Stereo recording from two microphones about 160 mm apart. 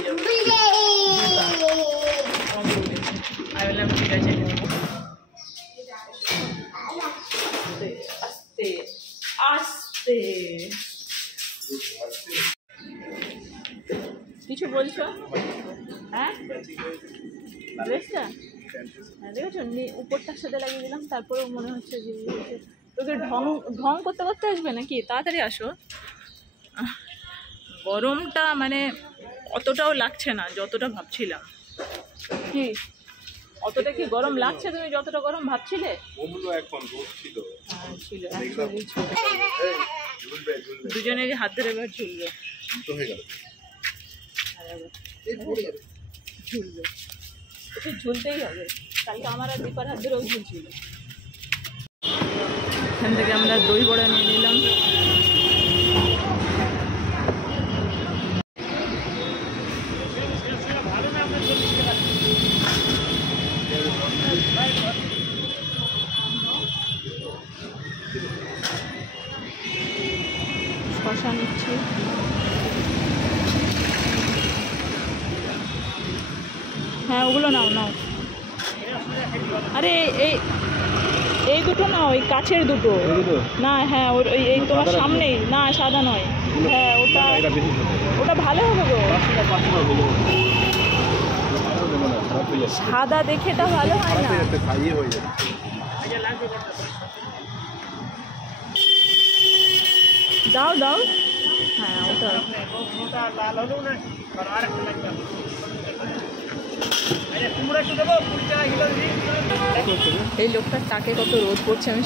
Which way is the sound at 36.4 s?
5° right (ahead or behind).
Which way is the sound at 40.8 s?
Centre (ahead or behind).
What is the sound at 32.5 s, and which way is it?
Speech, 5° right (ahead or behind).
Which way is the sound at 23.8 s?
15° right (ahead or behind).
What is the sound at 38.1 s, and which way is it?
A woman's voice, 10° right (ahead or behind).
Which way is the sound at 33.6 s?
25° right (ahead or behind).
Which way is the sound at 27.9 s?
5° left (ahead or behind).